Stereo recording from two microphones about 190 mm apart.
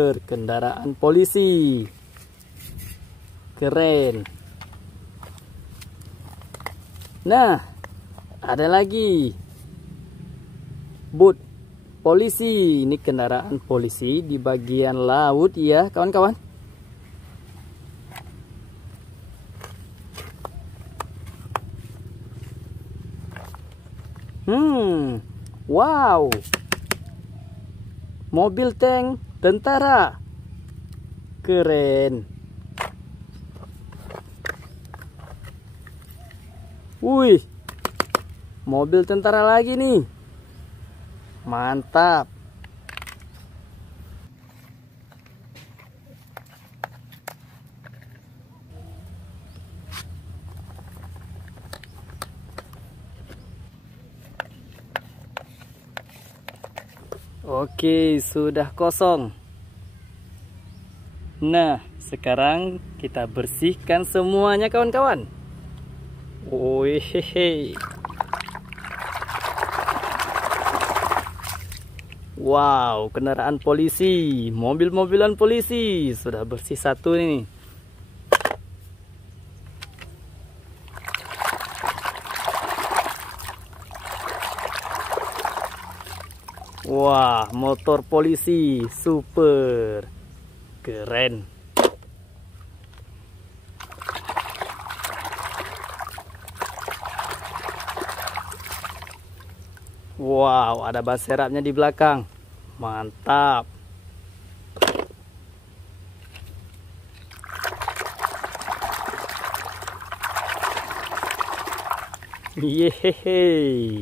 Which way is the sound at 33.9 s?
10° right (ahead or behind).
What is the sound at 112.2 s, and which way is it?
Dog, 5° right (ahead or behind).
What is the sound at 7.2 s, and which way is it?
Speech, 20° left (ahead or behind).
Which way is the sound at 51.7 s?
Centre (ahead or behind).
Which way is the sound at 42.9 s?
5° left (ahead or behind).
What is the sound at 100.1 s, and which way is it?
Speech, 5° left (ahead or behind).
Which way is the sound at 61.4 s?
10° right (ahead or behind).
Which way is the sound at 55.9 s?
5° right (ahead or behind).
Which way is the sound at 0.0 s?
20° left (ahead or behind).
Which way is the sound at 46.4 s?
15° right (ahead or behind).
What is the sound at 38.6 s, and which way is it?
Speech, 15° left (ahead or behind).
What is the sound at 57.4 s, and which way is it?
Speech, 10° left (ahead or behind).